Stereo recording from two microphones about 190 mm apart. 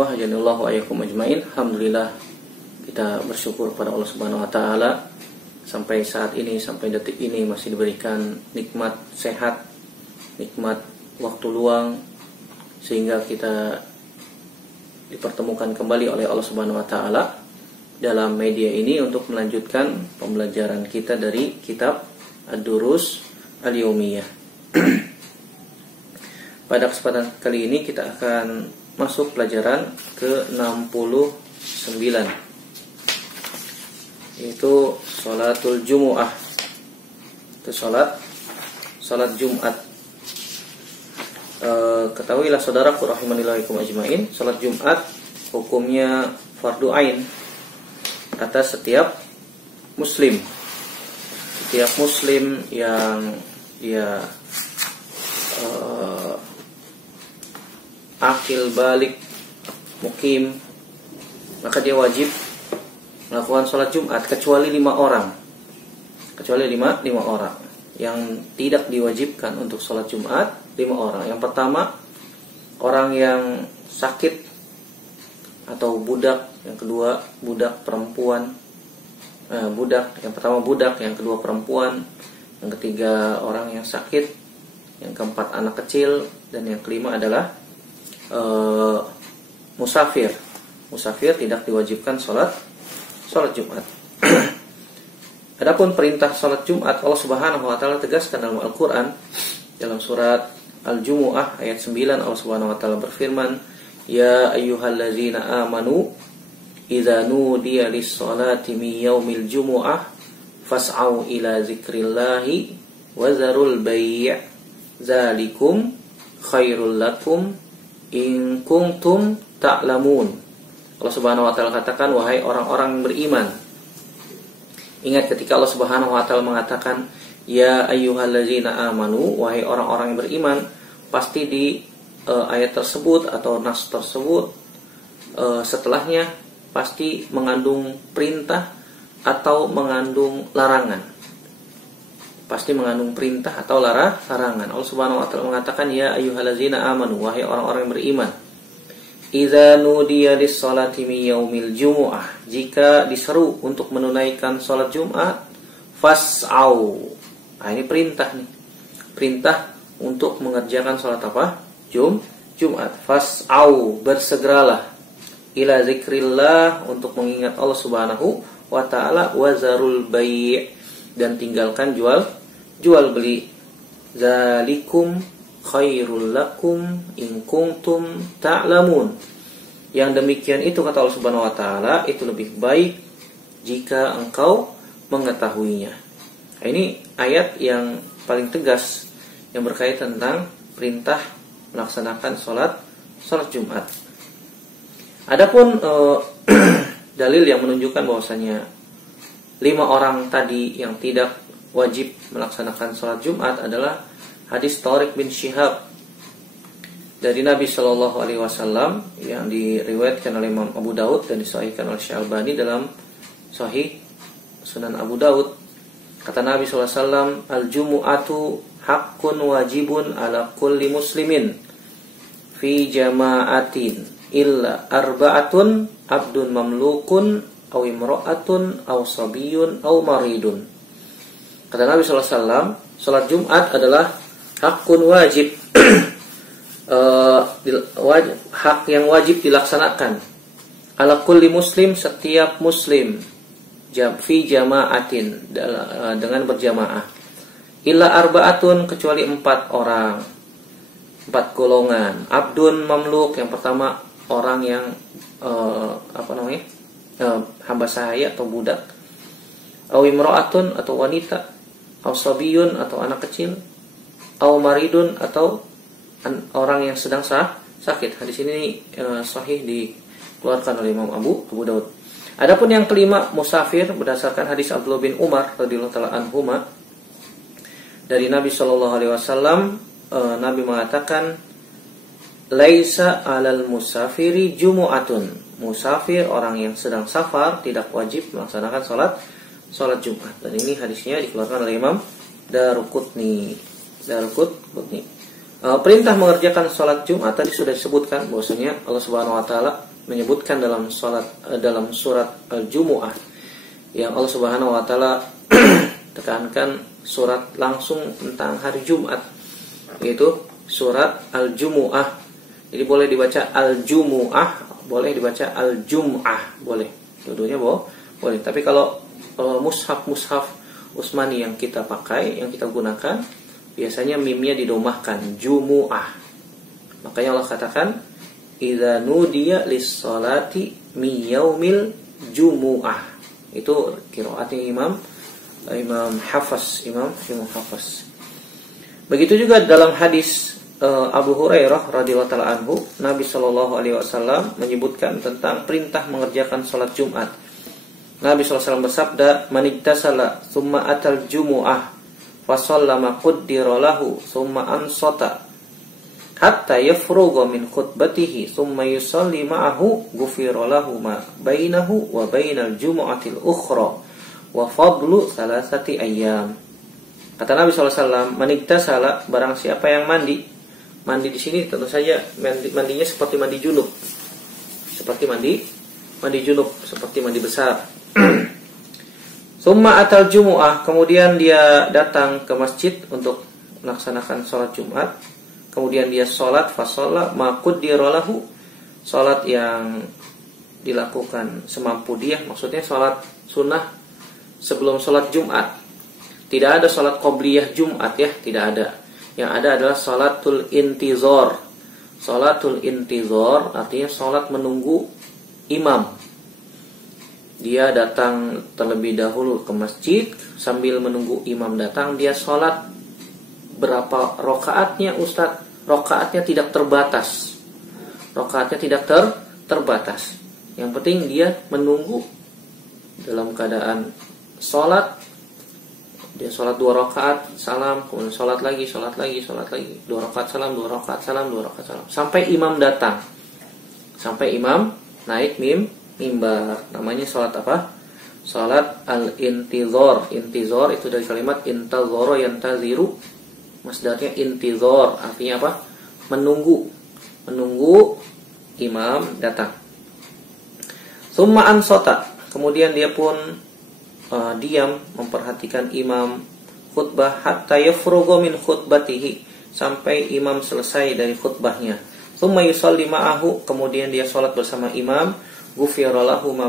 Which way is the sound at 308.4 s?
Centre (ahead or behind).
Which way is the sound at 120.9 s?
5° right (ahead or behind).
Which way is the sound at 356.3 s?
5° right (ahead or behind).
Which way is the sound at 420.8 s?
5° right (ahead or behind).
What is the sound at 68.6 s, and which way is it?
Speech, centre (ahead or behind).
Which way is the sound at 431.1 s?
Centre (ahead or behind).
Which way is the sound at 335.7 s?
Centre (ahead or behind).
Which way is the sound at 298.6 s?
5° right (ahead or behind).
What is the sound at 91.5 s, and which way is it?
Speech, centre (ahead or behind).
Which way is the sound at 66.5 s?
5° right (ahead or behind).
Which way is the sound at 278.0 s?
5° right (ahead or behind).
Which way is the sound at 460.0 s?
5° right (ahead or behind).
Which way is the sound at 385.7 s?
5° right (ahead or behind).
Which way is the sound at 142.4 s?
Centre (ahead or behind).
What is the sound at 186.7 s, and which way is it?
Speech, 5° right (ahead or behind).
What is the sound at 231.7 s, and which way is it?
Speech, 5° right (ahead or behind).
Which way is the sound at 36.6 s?
20° left (ahead or behind).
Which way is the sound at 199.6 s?
5° right (ahead or behind).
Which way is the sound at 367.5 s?
5° right (ahead or behind).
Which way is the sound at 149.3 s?
5° right (ahead or behind).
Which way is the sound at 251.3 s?
5° right (ahead or behind).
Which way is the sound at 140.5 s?
5° right (ahead or behind).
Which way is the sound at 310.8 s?
Centre (ahead or behind).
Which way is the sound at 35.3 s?
Centre (ahead or behind).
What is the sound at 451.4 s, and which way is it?
Speech, centre (ahead or behind).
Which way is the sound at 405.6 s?
5° right (ahead or behind).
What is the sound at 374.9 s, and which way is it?
A man's voice, centre (ahead or behind).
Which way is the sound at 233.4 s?
5° right (ahead or behind).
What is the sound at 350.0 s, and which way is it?
Speech, 5° right (ahead or behind).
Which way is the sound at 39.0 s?
Centre (ahead or behind).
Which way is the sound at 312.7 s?
Centre (ahead or behind).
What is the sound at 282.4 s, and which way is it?
Speech, 5° right (ahead or behind).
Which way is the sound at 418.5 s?
Centre (ahead or behind).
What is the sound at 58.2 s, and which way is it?
Speech, centre (ahead or behind).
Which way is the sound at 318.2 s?
5° right (ahead or behind).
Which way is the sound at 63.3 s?
Centre (ahead or behind).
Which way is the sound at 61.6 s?
Centre (ahead or behind).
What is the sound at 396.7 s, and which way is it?
Speech, 5° right (ahead or behind).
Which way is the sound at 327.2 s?
5° right (ahead or behind).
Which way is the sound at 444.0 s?
Centre (ahead or behind).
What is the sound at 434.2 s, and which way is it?
Speech, 5° right (ahead or behind).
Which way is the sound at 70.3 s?
5° right (ahead or behind).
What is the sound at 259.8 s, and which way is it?
Speech, 5° right (ahead or behind).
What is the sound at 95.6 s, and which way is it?
Speech, 5° right (ahead or behind).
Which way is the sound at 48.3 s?
Centre (ahead or behind).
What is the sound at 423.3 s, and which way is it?
Speech, centre (ahead or behind).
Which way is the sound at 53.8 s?
5° right (ahead or behind).